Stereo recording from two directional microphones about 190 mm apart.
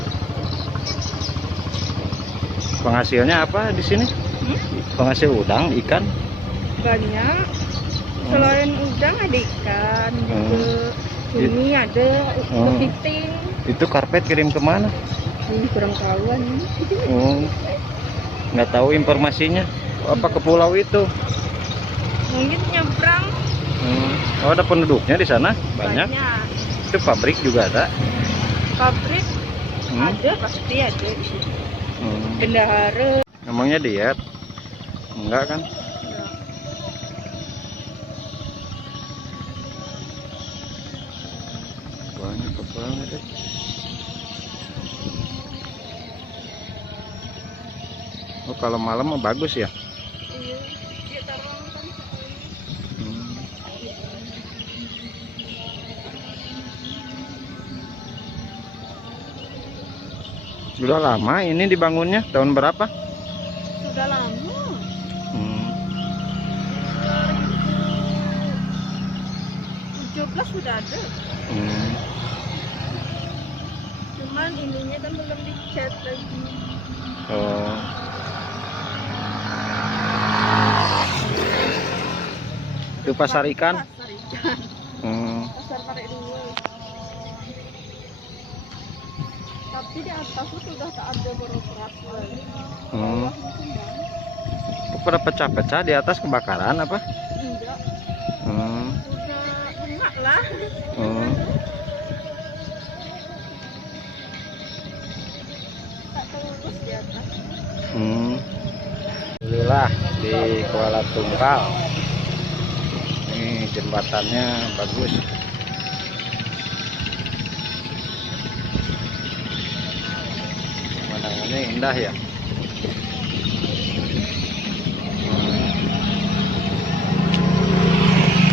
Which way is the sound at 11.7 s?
60° right (ahead or behind).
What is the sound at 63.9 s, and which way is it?
Vehicle, 45° left (ahead or behind).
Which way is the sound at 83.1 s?
10° left (ahead or behind).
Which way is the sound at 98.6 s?
15° left (ahead or behind).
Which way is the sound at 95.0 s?
10° left (ahead or behind).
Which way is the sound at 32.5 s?
45° right (ahead or behind).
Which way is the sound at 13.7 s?
15° right (ahead or behind).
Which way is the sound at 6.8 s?
55° right (ahead or behind).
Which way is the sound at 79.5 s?
Centre (ahead or behind).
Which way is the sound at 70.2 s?
45° left (ahead or behind).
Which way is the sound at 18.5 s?
10° right (ahead or behind).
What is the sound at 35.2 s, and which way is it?
Speech, 5° left (ahead or behind).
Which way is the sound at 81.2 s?
50° left (ahead or behind).